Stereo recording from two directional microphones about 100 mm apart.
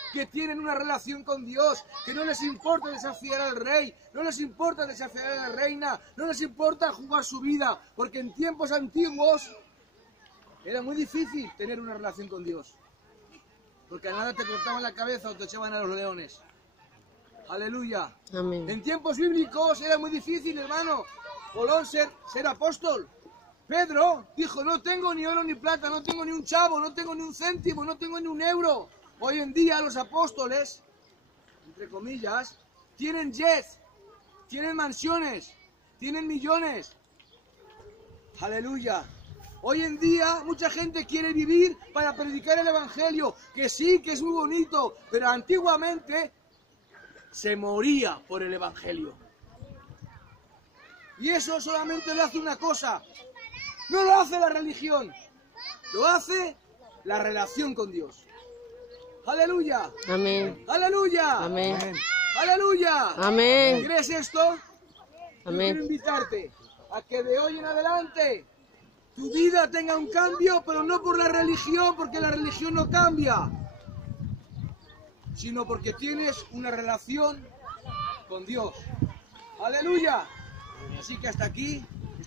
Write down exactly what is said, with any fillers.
que tienen una relación con Dios, que no les importa desafiar al rey, no les importa desafiar a la reina, no les importa jugar su vida, porque en tiempos antiguos era muy difícil tener una relación con Dios, porque a nada te cortaban la cabeza o te echaban a los leones. Aleluya. Amén. En tiempos bíblicos era muy difícil, hermano, Colón ser, ser apóstol. Pedro dijo, no tengo ni oro ni plata, no tengo ni un chavo, no tengo ni un céntimo, no tengo ni un euro. Hoy en día los apóstoles, entre comillas, tienen jets, tienen mansiones, tienen millones. Aleluya. Hoy en día mucha gente quiere vivir para predicar el evangelio, que sí, que es muy bonito, pero antiguamente se moría por el evangelio. Y eso solamente lo hace una cosa, no lo hace la religión, lo hace la relación con Dios. Aleluya. Amén. Aleluya. Amén. Aleluya. Amén. ¿Crees esto? Amén. Yo quiero invitarte a que de hoy en adelante tu vida tenga un cambio, pero no por la religión, porque la religión no cambia, sino porque tienes una relación con Dios. Aleluya. Así que hasta aquí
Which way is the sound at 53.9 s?
35° right (ahead or behind).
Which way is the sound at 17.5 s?
35° right (ahead or behind).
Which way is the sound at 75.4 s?
40° right (ahead or behind).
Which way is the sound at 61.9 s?
15° right (ahead or behind).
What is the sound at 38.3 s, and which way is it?
A man's voice, 30° right (ahead or behind).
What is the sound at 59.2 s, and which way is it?
A man's voice, 30° right (ahead or behind).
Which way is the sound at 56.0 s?
35° right (ahead or behind).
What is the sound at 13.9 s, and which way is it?
Speech, 35° right (ahead or behind).